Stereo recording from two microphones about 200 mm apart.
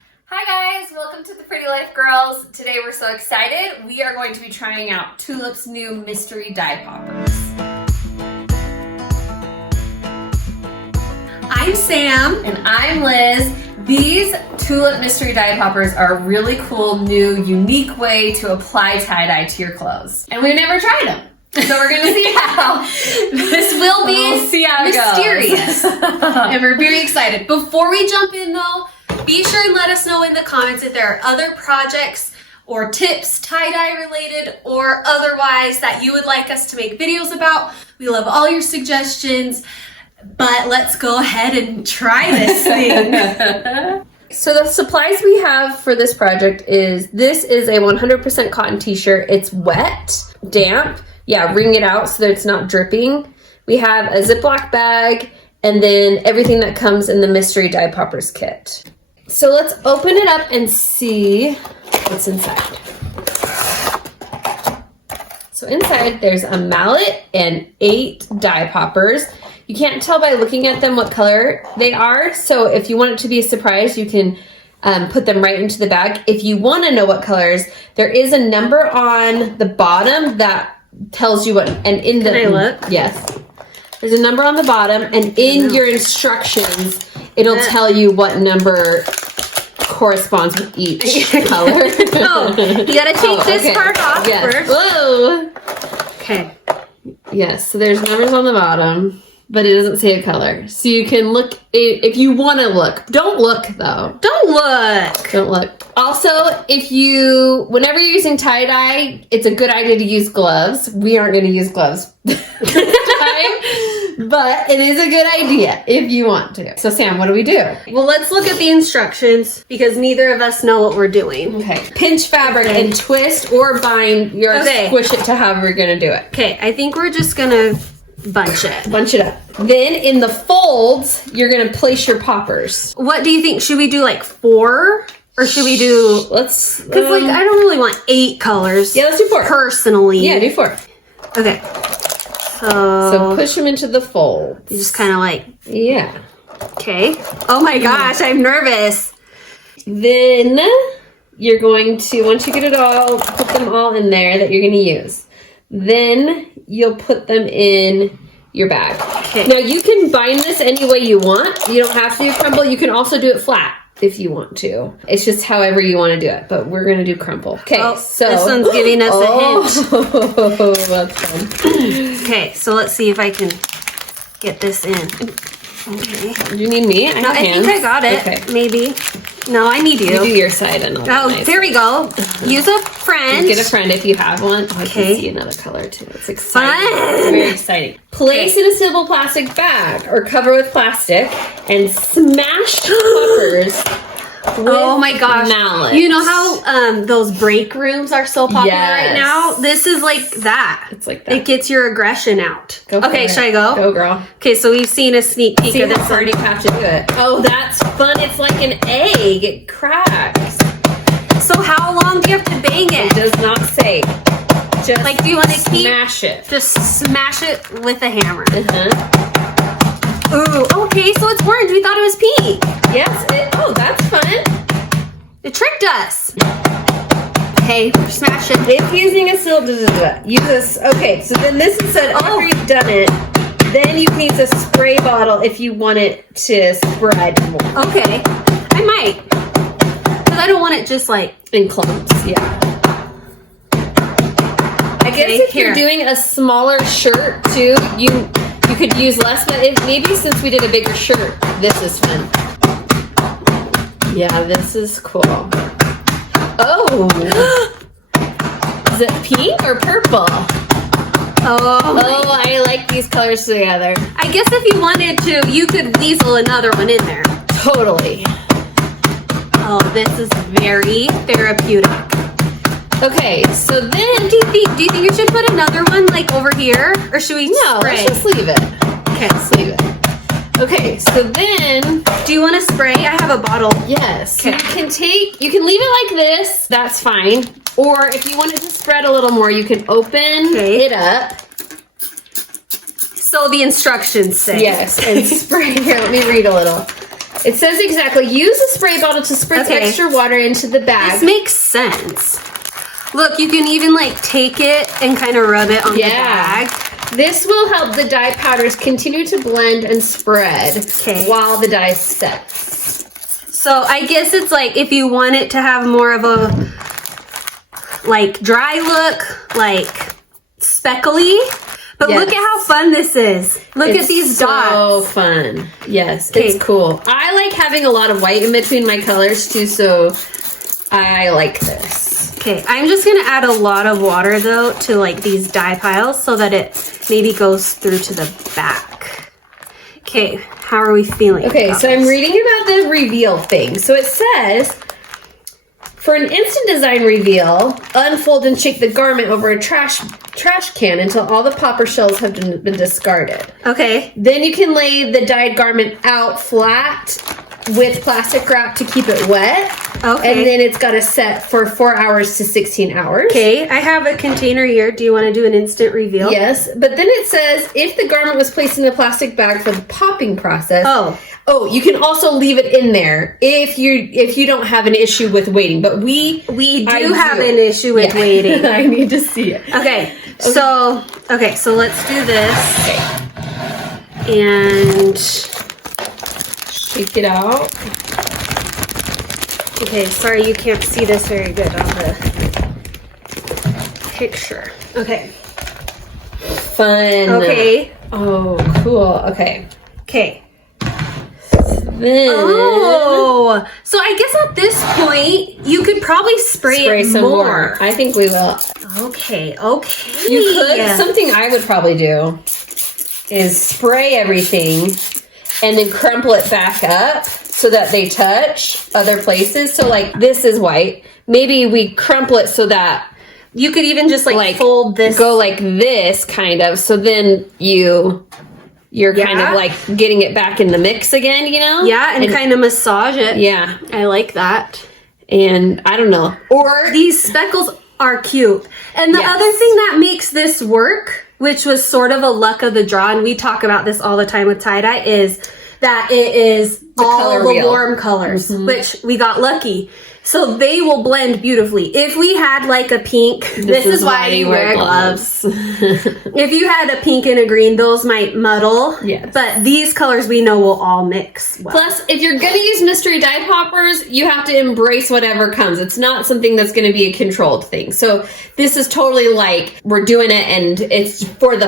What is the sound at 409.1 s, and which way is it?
Speech, centre (ahead or behind).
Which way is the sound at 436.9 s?
Centre (ahead or behind).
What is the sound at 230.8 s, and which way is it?
Speech, 30° left (ahead or behind).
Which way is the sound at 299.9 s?
40° left (ahead or behind).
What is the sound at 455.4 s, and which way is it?
A woman's voice, 30° left (ahead or behind).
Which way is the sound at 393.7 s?
Centre (ahead or behind).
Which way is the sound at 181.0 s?
Centre (ahead or behind).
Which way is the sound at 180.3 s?
30° left (ahead or behind).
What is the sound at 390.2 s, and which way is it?
A woman's voice, 5° right (ahead or behind).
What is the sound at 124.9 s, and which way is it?
Speech, 25° left (ahead or behind).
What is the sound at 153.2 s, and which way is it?
Speech, 15° left (ahead or behind).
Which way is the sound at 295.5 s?
45° left (ahead or behind).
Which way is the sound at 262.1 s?
30° left (ahead or behind).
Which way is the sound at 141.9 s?
15° left (ahead or behind).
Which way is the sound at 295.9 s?
30° left (ahead or behind).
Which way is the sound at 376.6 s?
10° left (ahead or behind).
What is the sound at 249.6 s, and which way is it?
Speech, 25° left (ahead or behind).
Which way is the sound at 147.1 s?
15° left (ahead or behind).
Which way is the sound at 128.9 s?
30° left (ahead or behind).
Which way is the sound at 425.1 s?
30° left (ahead or behind).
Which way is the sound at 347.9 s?
35° left (ahead or behind).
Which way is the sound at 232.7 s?
35° left (ahead or behind).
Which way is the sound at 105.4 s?
25° left (ahead or behind).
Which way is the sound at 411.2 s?
30° left (ahead or behind).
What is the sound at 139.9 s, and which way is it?
Speech, 5° left (ahead or behind).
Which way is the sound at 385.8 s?
15° left (ahead or behind).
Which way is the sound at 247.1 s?
15° left (ahead or behind).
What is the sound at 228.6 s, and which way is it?
Speech, 30° left (ahead or behind).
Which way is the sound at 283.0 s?
Centre (ahead or behind).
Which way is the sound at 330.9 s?
35° left (ahead or behind).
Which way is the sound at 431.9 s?
Centre (ahead or behind).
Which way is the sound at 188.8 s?
30° left (ahead or behind).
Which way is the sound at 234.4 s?
35° left (ahead or behind).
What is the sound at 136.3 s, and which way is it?
Speech, 25° left (ahead or behind).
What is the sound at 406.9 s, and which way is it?
A woman's voice, 35° left (ahead or behind).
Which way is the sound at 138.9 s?
30° left (ahead or behind).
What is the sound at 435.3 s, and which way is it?
A woman's voice, 30° left (ahead or behind).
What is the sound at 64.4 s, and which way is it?
Typewriter, 25° left (ahead or behind).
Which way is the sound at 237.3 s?
10° left (ahead or behind).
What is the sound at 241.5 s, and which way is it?
Speech, 30° left (ahead or behind).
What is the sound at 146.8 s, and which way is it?
Speech, 5° left (ahead or behind).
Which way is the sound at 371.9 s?
35° left (ahead or behind).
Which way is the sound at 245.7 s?
30° left (ahead or behind).